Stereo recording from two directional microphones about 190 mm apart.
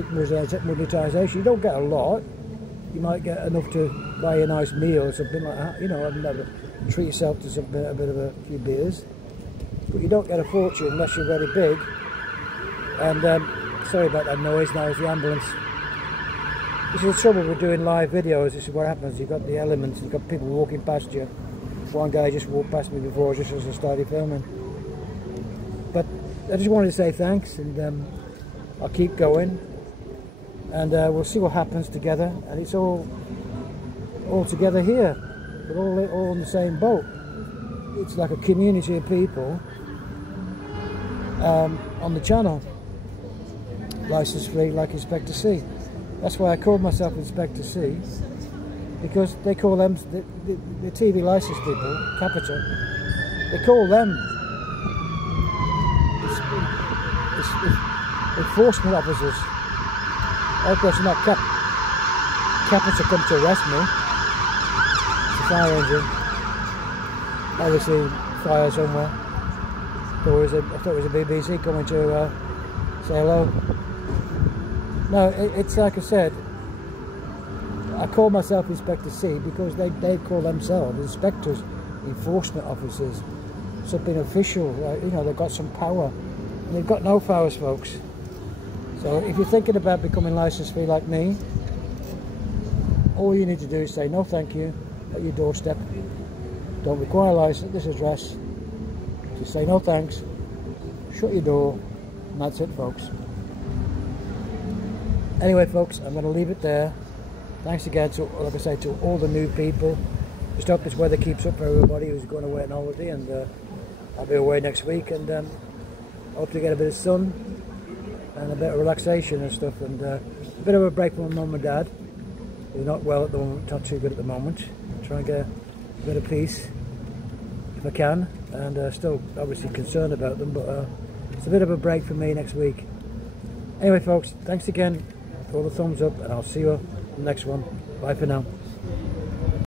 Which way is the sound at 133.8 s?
15° left (ahead or behind).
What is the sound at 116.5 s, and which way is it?
Speech, 15° left (ahead or behind).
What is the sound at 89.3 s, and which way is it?
Speech, 15° left (ahead or behind).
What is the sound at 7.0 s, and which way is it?
Speech, 20° left (ahead or behind).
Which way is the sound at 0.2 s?
15° left (ahead or behind).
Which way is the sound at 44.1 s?
15° left (ahead or behind).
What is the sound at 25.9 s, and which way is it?
Speech, 15° left (ahead or behind).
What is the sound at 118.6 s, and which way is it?
Speech, 15° left (ahead or behind).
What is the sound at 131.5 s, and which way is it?
Speech, 10° left (ahead or behind).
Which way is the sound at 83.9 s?
15° left (ahead or behind).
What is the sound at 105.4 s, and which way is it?
Speech, 15° left (ahead or behind).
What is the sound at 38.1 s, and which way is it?
Speech, 15° left (ahead or behind).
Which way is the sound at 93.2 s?
15° left (ahead or behind).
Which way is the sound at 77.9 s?
15° left (ahead or behind).